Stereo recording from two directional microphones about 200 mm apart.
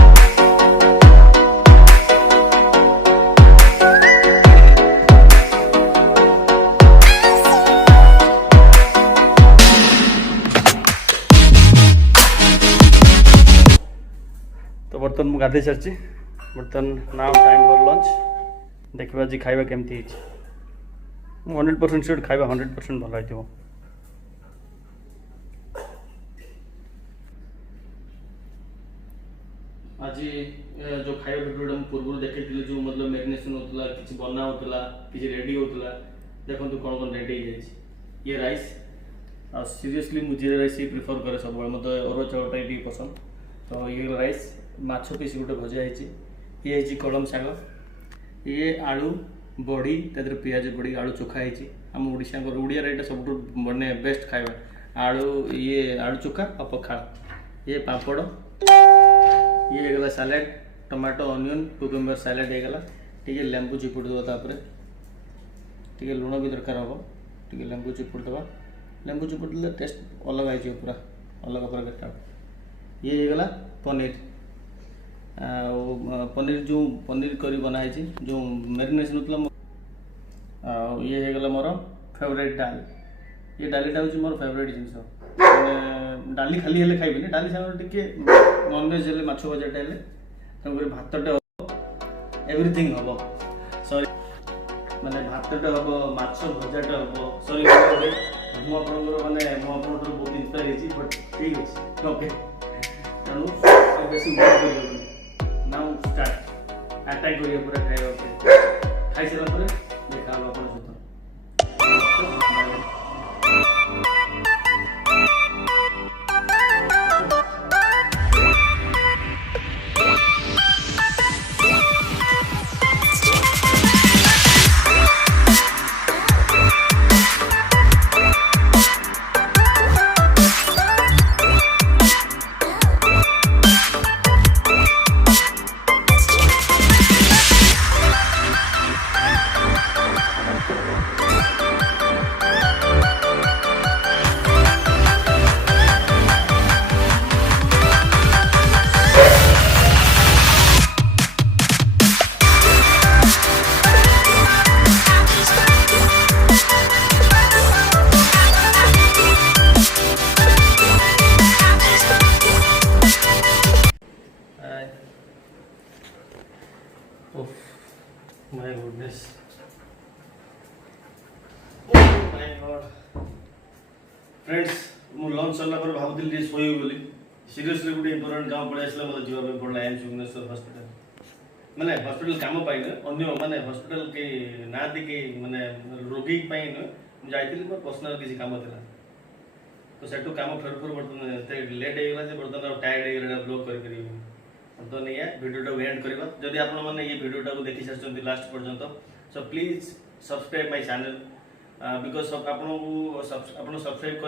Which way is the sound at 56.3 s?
50° left (ahead or behind).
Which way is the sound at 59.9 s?
45° left (ahead or behind).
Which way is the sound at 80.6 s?
35° left (ahead or behind).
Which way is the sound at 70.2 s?
30° left (ahead or behind).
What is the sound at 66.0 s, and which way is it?
Speech, 30° left (ahead or behind).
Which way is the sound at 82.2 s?
15° left (ahead or behind).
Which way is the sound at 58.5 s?
50° right (ahead or behind).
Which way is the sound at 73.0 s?
40° left (ahead or behind).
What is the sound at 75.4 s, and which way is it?
Speech, 40° left (ahead or behind).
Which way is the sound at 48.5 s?
50° left (ahead or behind).